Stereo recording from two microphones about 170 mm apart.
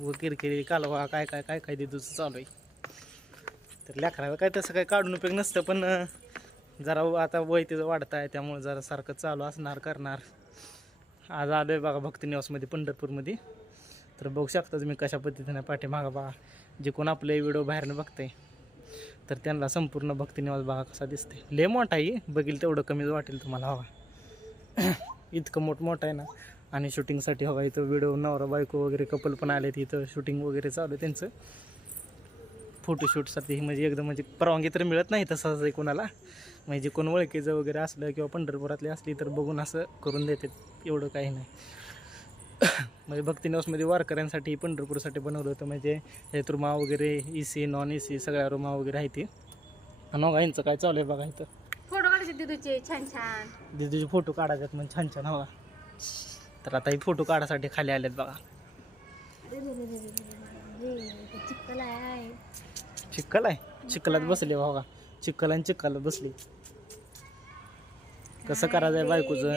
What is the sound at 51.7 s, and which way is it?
A woman's voice, 15° left (ahead or behind).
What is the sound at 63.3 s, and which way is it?
Speech, 5° left (ahead or behind).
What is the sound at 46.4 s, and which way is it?
Speech, 5° right (ahead or behind).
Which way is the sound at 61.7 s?
60° left (ahead or behind).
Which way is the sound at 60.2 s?
50° left (ahead or behind).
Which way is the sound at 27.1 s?
30° right (ahead or behind).